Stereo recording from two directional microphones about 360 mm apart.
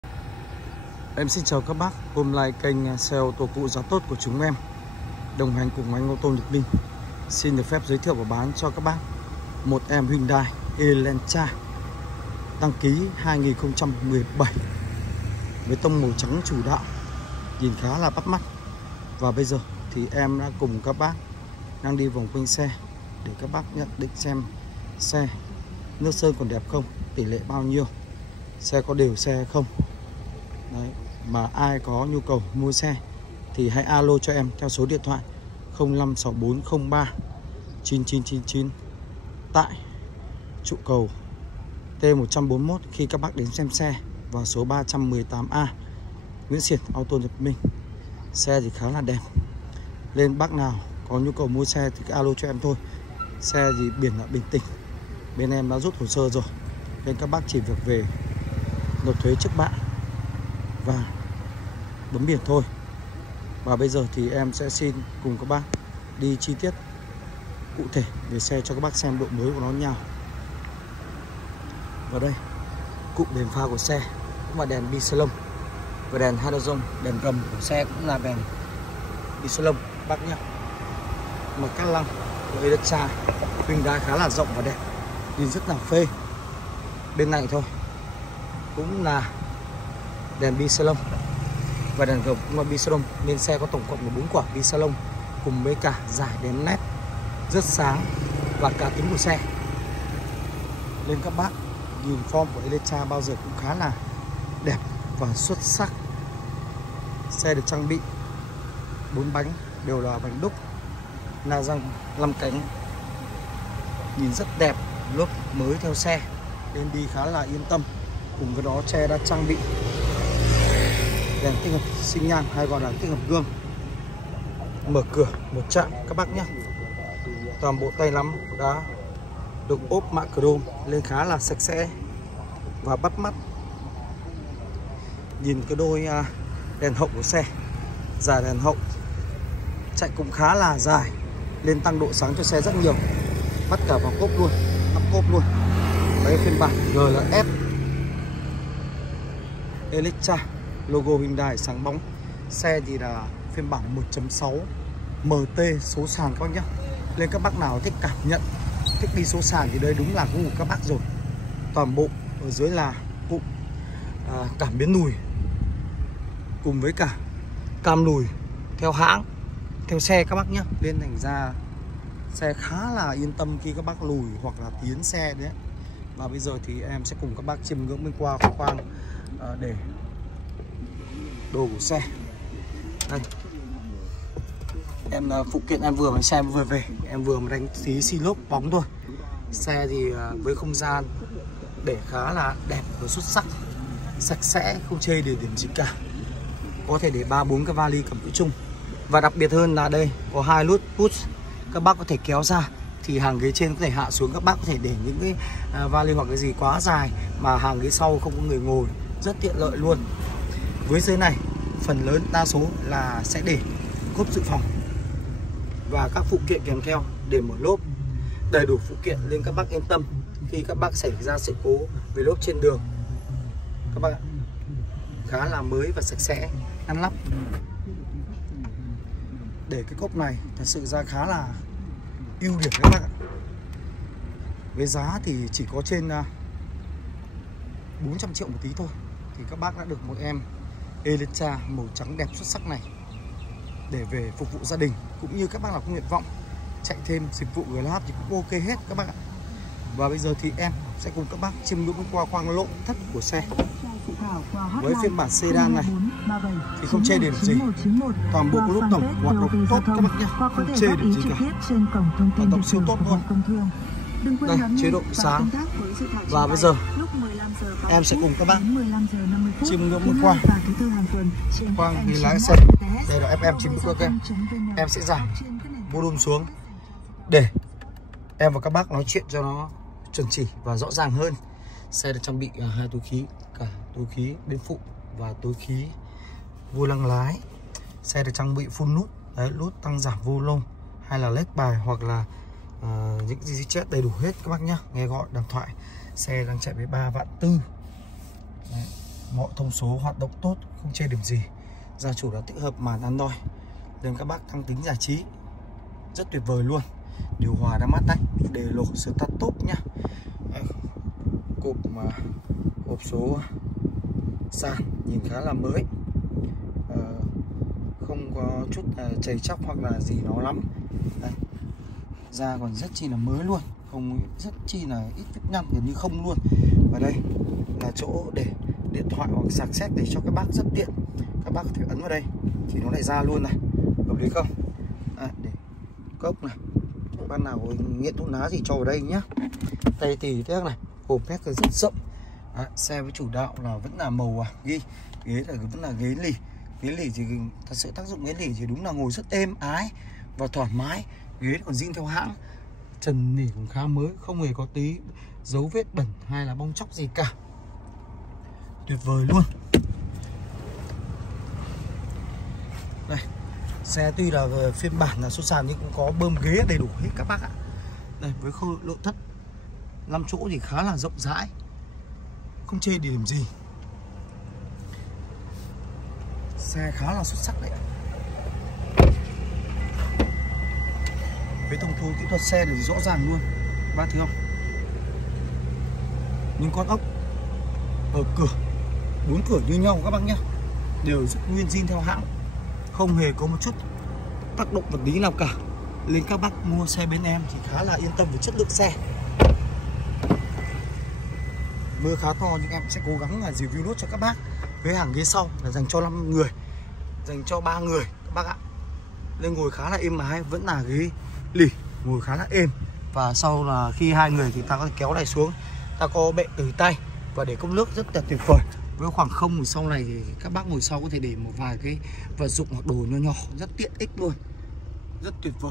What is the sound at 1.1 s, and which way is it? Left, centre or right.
Speech, centre.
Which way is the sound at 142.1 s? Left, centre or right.
Centre.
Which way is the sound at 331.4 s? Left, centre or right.
Centre.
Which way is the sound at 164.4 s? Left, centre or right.
Centre.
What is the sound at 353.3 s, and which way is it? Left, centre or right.
Speech, centre.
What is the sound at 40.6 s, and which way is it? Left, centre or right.
Speech, centre.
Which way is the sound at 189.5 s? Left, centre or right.
Centre.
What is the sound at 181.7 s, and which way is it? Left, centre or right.
A man's voice, centre.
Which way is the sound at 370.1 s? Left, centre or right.
Centre.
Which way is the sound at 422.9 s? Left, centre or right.
Centre.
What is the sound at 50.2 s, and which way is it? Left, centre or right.
Speech, centre.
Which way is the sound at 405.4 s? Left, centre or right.
Centre.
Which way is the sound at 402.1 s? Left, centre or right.
Centre.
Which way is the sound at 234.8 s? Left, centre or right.
Centre.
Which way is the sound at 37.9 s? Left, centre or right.
Centre.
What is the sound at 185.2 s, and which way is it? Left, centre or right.
A man's voice, centre.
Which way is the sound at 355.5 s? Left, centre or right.
Centre.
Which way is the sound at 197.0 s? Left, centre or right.
Centre.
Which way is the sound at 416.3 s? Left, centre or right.
Centre.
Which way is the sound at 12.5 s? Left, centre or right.
Centre.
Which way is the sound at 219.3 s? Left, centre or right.
Centre.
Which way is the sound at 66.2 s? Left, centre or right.
Centre.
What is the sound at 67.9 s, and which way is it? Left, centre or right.
Speech, centre.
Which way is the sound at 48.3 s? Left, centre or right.
Centre.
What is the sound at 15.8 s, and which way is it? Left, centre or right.
Speech, centre.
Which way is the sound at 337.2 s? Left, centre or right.
Centre.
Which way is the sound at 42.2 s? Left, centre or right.
Centre.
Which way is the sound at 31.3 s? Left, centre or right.
Centre.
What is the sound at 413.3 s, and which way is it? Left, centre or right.
Speech, centre.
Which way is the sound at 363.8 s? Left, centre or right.
Centre.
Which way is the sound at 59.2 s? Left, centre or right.
Centre.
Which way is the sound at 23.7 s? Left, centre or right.
Centre.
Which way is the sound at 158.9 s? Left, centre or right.
Centre.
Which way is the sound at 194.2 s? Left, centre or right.
Centre.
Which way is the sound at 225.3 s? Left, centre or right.
Centre.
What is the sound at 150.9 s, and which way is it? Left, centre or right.
Speech, centre.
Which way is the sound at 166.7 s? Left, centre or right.
Centre.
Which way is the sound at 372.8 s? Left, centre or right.
Centre.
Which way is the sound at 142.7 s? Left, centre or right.
Left.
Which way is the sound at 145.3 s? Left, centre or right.
Centre.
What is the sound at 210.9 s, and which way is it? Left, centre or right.
A man's voice, centre.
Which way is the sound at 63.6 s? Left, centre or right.
Centre.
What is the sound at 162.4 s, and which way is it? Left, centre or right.
Speech, centre.